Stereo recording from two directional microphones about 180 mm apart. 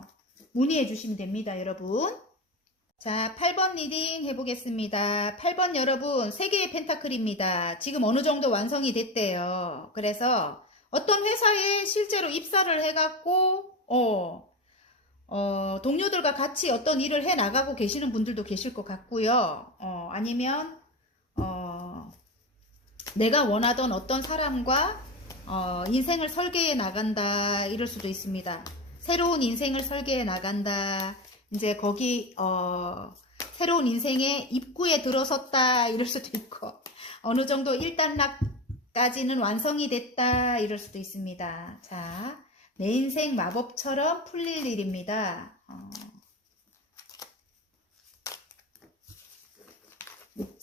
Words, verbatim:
문의해 주시면 됩니다, 여러분. 자, 팔 번 리딩 해보겠습니다. 팔 번 여러분, 세 개의 펜타클입니다. 지금 어느 정도 완성이 됐대요. 그래서 어떤 회사에 실제로 입사를 해갖고 어, 어, 동료들과 같이 어떤 일을 해 나가고 계시는 분들도 계실 것 같고요. 어, 아니면 어, 내가 원하던 어떤 사람과 어, 인생을 설계해 나간다, 이럴 수도 있습니다. 새로운 인생을 설계해 나간다, 이제 거기 어, 새로운 인생의 입구에 들어섰다, 이럴 수도 있고, 어느 정도 일 단락까지는 완성이 됐다, 이럴 수도 있습니다. 자, 내 인생 마법처럼 풀릴 일입니다. 어.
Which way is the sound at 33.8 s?
30° left (ahead or behind).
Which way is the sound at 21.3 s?
40° left (ahead or behind).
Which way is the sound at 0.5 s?
40° left (ahead or behind).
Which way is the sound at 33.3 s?
25° left (ahead or behind).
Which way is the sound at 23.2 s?
30° left (ahead or behind).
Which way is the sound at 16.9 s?
35° left (ahead or behind).